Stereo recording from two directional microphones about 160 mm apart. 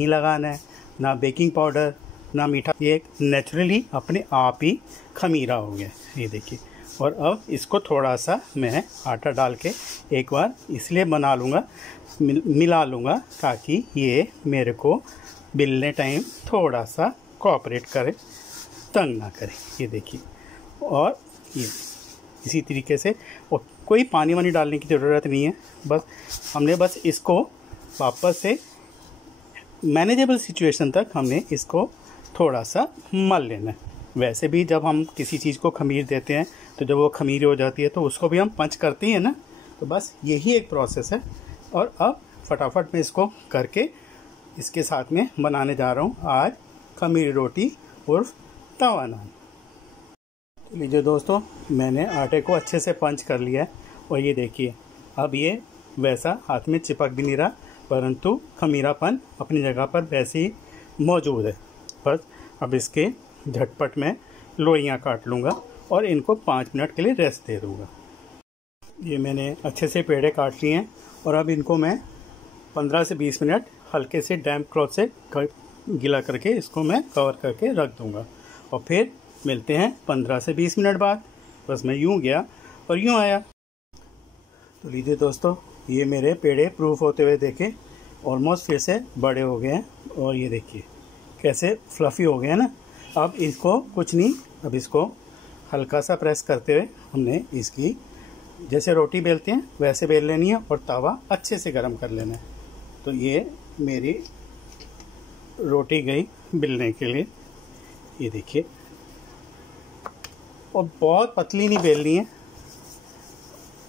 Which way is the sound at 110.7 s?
40° left (ahead or behind).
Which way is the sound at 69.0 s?
15° left (ahead or behind).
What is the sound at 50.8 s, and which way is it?
Speech, 20° left (ahead or behind).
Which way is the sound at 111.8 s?
5° left (ahead or behind).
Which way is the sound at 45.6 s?
15° left (ahead or behind).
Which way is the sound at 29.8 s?
5° left (ahead or behind).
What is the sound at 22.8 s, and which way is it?
Speech, 5° left (ahead or behind).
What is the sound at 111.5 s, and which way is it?
Speech, 20° left (ahead or behind).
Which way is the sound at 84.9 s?
20° left (ahead or behind).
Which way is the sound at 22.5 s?
5° left (ahead or behind).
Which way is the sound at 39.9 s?
25° left (ahead or behind).